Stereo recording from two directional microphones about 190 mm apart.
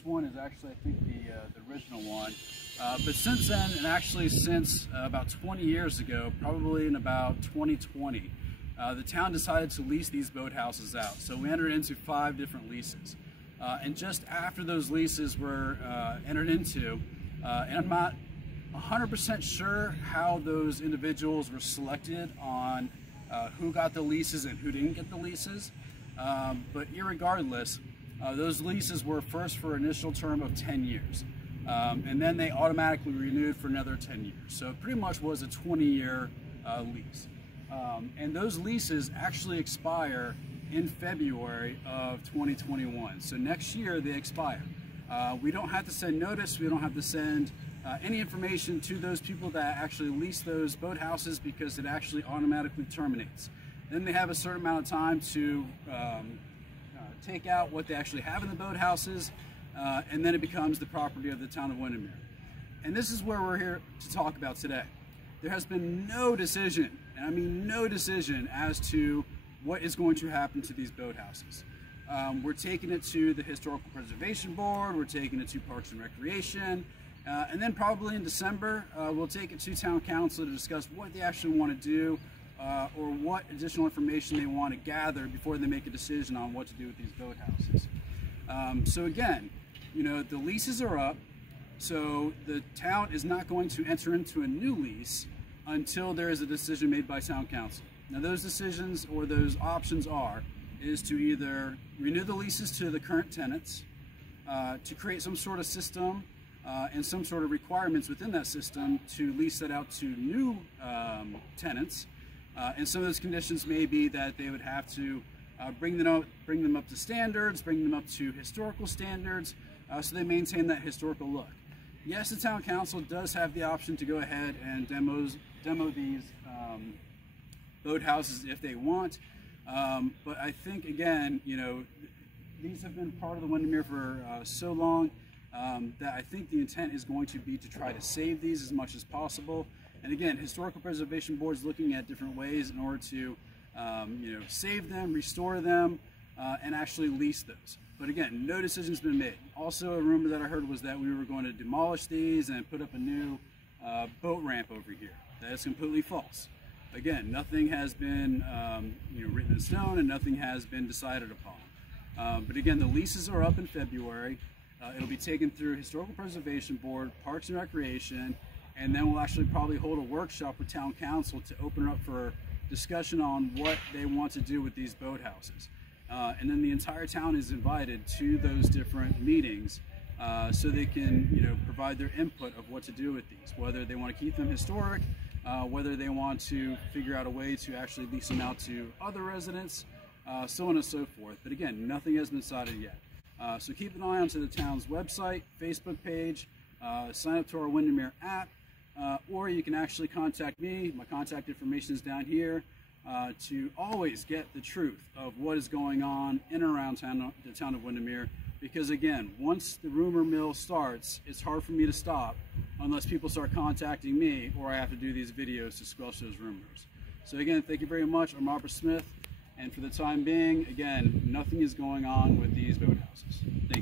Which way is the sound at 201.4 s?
15° left (ahead or behind).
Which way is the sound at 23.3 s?
10° left (ahead or behind).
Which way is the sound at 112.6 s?
15° left (ahead or behind).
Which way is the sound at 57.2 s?
15° left (ahead or behind).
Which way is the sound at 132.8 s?
Centre (ahead or behind).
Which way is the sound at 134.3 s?
15° left (ahead or behind).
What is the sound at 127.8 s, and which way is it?
Speech, 10° left (ahead or behind).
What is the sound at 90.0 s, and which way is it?
Speech, 15° left (ahead or behind).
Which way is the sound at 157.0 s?
15° left (ahead or behind).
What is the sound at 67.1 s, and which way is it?
A man's voice, 15° left (ahead or behind).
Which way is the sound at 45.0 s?
15° left (ahead or behind).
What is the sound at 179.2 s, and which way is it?
A man's voice, 15° left (ahead or behind).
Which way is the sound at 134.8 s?
15° left (ahead or behind).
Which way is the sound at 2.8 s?
5° left (ahead or behind).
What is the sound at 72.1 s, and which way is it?
Speech, 15° left (ahead or behind).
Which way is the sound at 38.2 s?
15° left (ahead or behind).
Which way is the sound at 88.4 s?
15° left (ahead or behind).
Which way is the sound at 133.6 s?
15° left (ahead or behind).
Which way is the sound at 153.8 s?
10° left (ahead or behind).